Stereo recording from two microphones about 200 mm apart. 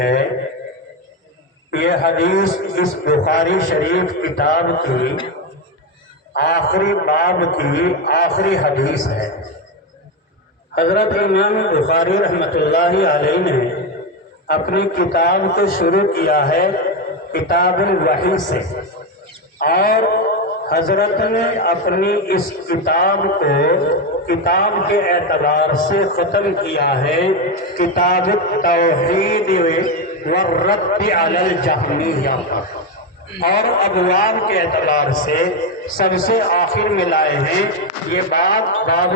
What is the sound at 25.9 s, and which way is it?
A man's voice, 45° left (ahead or behind).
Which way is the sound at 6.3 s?
50° left (ahead or behind).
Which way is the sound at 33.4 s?
50° left (ahead or behind).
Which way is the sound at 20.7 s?
50° left (ahead or behind).